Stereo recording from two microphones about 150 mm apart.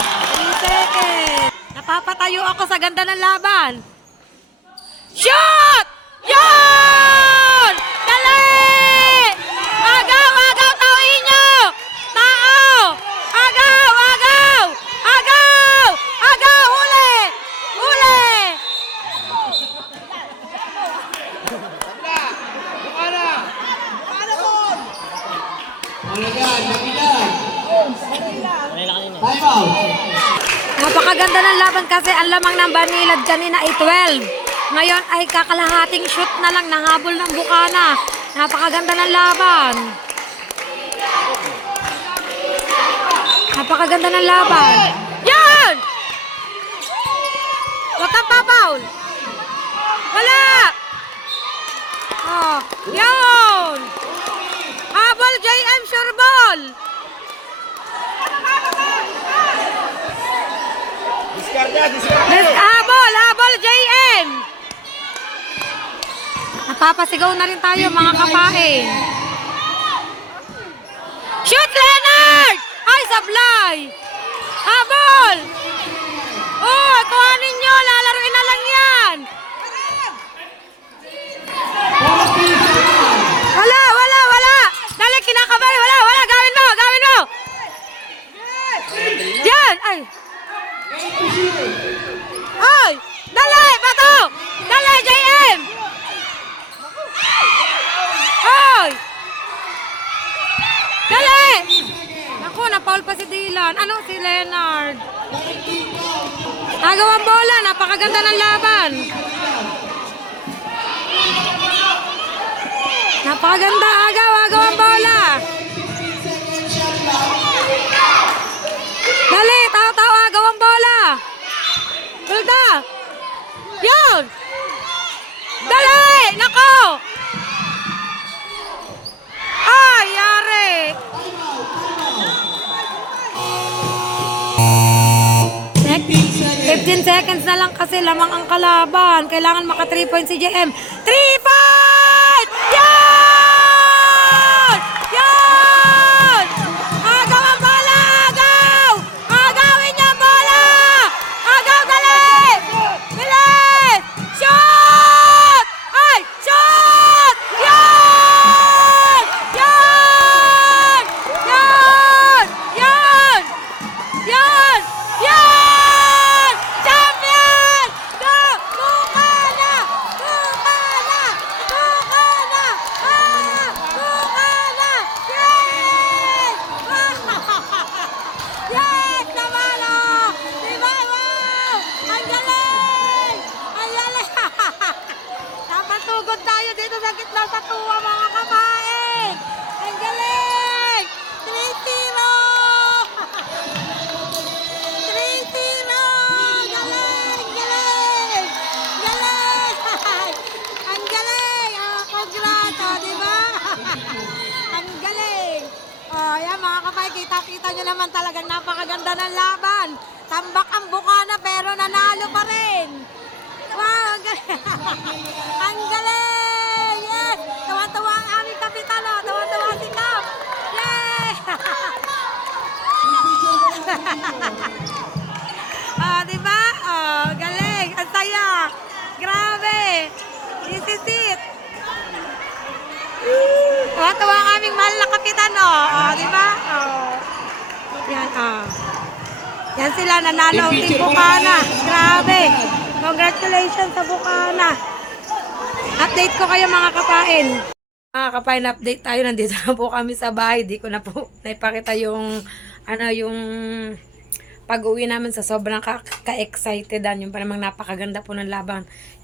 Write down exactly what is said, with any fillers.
three seconds. Napapatayo ako sa ganda ng laban. Shoot! Yun! Dali! Agaw, agaw, tauhin nyo! Tao! Agaw, agaw! Agaw! Agaw, huli! Huli! Time out! Napakaganda ng laban kasi ang lamang ng Banilad kanina ay twelve. Ngayon ay kakalahating shoot na lang, nahabol ng Bukana. Napakaganda ng laban. Napakaganda ng laban. Yan! Huwag kang papaul. Wala! Oh, yun! Habol J M Sureball! Diskarda, diskarda! Habol, habol J M! Napapasigaw na rin tayo mga kapain. Shoot Leonard! Ay, sablay! Habol! Oh, kuhanin nyo! Lalaruin na lang yan! Wala, wala, wala! Dali, kinakabay! Wala, wala! Gawin mo! Gawin mo! Yan! Ay! Ay! Dali! Bato! Dali, J M! Ay! Dali! Naku, napaul pa si Dylan. Ano si Leonard? Agawang bola. Napakaganda ng laban. Napakaganda. Agaw, agawang bola. Dali, tao-tao, agawang bola. Bulda. Yun! Dali! Nako! Ay, yari! fifteen seconds na lang kasi lamang ang kalaban. Kailangan maka three points si J M. three points! Yan! Yan! Agaw ang bola! Agaw! Agawin niya ang bola! Agaw, dali! Bilis! Shoot! Ay! Shoot! Yan! Yan! Yan! Yan! Yan! Yan! Champion! Go! Bukana! Bukana! Bukana! Ah! Bukana! Yes! Yes! Namalo! Diba? Wow! Ang galing! Ang galing! Napatugod tayo dito sa gitna sa tuwa mga kapain! Ang galing! three zero! three zero! Galing! Galing! Galing! Ang galing! Oh, congrats! Oh, diba? Ang galing! Oh, yan mga kapain, kita-kita nyo naman talagang napakaganda ng laban. Tambak ang Bukana pero nanalo pa rin. Wow! Ang galing! Ang galing! Yes! Tawa-tawa ang aming kapitan. Oh. Tawa-tawa si Cap. Yes! Oh, diba? Oh, galing! Ang saya! Grabe! This is it! Tawa-tawa ang aming mahal na kapitan. Oh, oh diba? Oh. Yan, oh. Yan sila, nanalo ang Team Bukana. Grabe! Congratulations sa Bukana. Update ko kayo mga kapain. Mga kapain, update tayo. Nandito na po kami sa bahay. Di ko na po naipakita yung ano yung pag-uwi namin sa sobrang ka-excited. Yung parang napakaganda po ng laban.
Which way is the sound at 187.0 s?
20° left (ahead or behind).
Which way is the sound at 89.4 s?
10° left (ahead or behind).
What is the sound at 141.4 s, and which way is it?
Crowd, 15° right (ahead or behind).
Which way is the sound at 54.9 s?
15° left (ahead or behind).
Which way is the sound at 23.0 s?
90° left.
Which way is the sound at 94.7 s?
10° left (ahead or behind).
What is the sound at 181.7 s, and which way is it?
Run, 30° left (ahead or behind).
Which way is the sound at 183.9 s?
30° left (ahead or behind).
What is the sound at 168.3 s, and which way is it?
Run, 20° left (ahead or behind).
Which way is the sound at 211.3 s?
15° left (ahead or behind).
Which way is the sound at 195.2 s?
20° left (ahead or behind).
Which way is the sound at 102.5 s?
5° right (ahead or behind).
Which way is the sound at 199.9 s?
25° left (ahead or behind).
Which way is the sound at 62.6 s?
10° left (ahead or behind).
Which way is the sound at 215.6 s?
25° left (ahead or behind).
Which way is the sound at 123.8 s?
25° right (ahead or behind).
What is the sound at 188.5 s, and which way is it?
Run, 20° left (ahead or behind).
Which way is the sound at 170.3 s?
25° left (ahead or behind).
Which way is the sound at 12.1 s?
Centre (ahead or behind).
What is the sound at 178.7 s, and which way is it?
Run, 20° left (ahead or behind).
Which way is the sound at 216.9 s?
20° left (ahead or behind).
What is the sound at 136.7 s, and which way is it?
Speech, 10° right (ahead or behind).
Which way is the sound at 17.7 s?
15° left (ahead or behind).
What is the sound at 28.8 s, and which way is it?
Speech, 65° left (ahead or behind).